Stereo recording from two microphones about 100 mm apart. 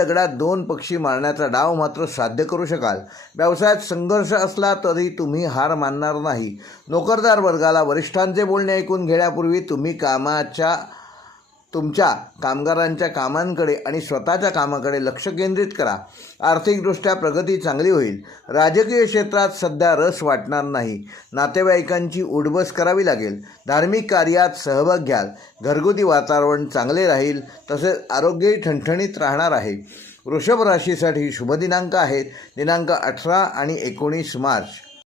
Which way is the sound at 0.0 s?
30° left (ahead or behind).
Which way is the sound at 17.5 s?
35° left (ahead or behind).